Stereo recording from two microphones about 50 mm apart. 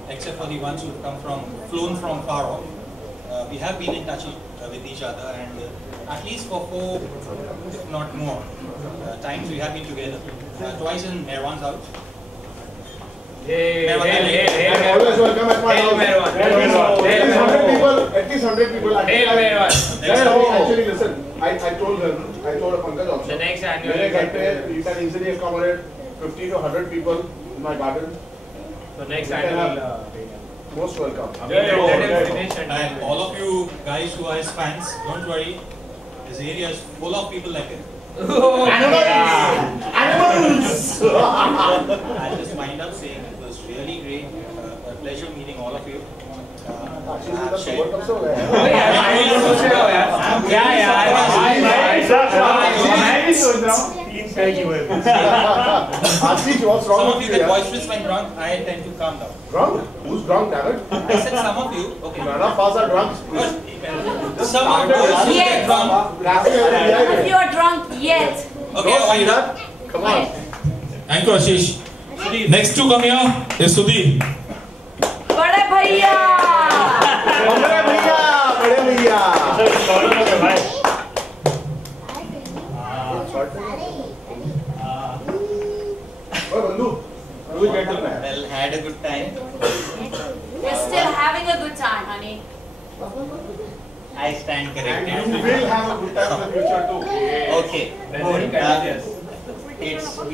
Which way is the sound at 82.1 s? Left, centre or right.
Centre.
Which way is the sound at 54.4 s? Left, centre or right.
Centre.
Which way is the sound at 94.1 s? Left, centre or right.
Centre.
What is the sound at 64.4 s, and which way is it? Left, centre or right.
A man's voice, centre.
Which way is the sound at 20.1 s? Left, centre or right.
Centre.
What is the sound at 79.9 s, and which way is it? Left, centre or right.
Speech, centre.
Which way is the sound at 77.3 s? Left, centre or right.
Centre.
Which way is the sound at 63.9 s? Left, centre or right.
Right.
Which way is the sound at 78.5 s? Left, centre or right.
Centre.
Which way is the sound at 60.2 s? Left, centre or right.
Centre.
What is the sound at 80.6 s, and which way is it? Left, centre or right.
Clapping, centre.